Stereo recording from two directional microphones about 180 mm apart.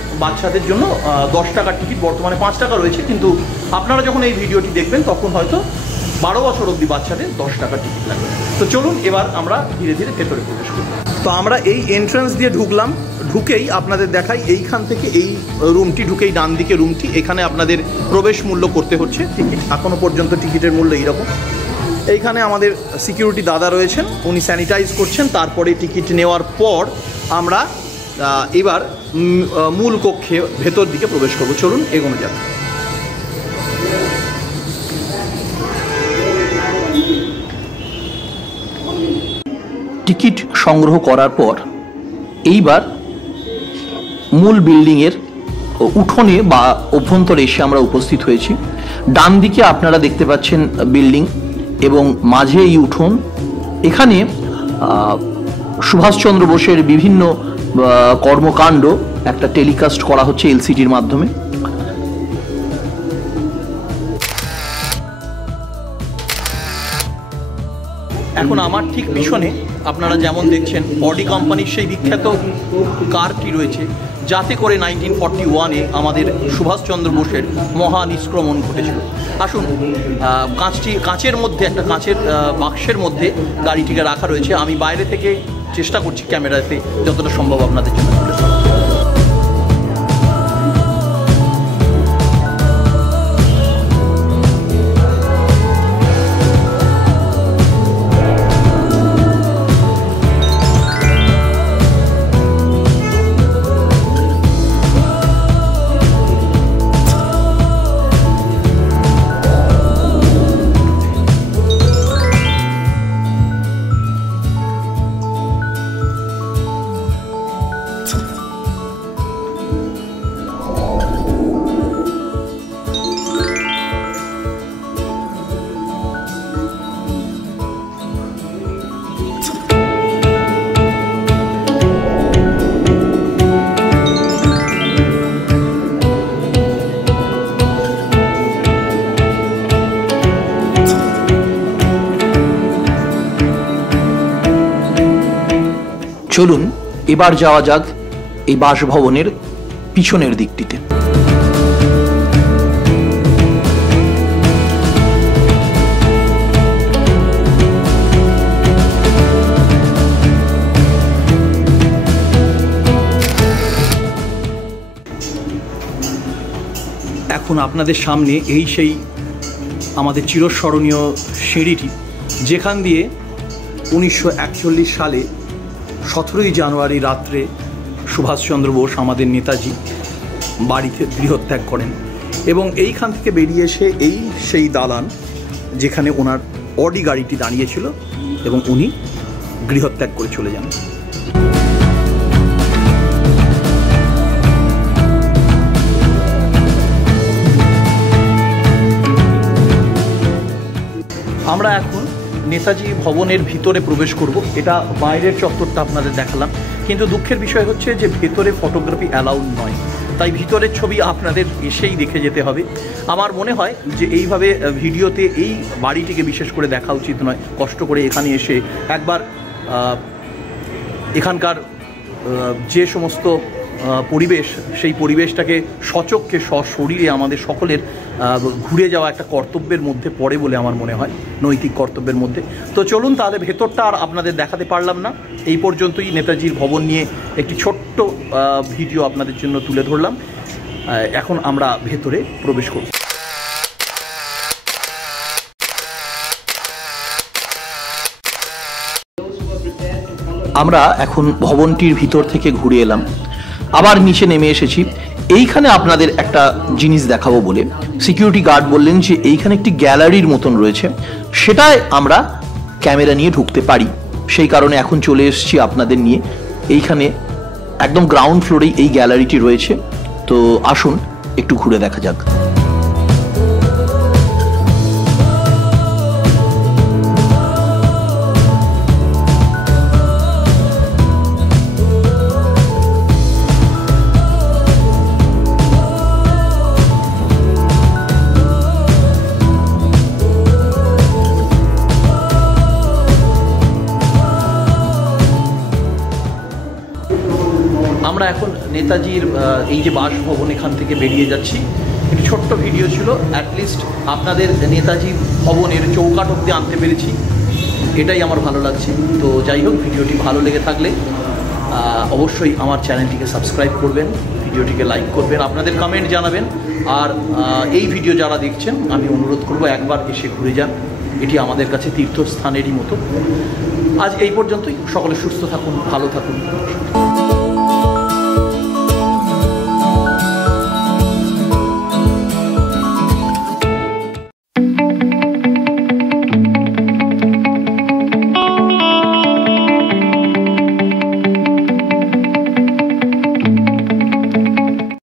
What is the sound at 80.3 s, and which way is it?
A man's voice, 5° left (ahead or behind).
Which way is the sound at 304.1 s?
5° left (ahead or behind).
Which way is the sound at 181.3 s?
10° left (ahead or behind).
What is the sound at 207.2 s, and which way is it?
A man's voice, 10° left (ahead or behind).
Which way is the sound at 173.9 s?
15° left (ahead or behind).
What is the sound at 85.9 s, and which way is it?
A man's voice, 5° left (ahead or behind).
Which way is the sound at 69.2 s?
5° left (ahead or behind).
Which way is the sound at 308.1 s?
5° left (ahead or behind).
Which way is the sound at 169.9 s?
10° left (ahead or behind).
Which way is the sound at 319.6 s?
5° left (ahead or behind).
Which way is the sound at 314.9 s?
5° left (ahead or behind).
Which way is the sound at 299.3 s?
5° left (ahead or behind).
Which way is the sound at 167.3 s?
5° left (ahead or behind).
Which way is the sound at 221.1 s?
10° left (ahead or behind).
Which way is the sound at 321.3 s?
5° left (ahead or behind).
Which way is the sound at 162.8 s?
Centre (ahead or behind).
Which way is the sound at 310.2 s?
5° left (ahead or behind).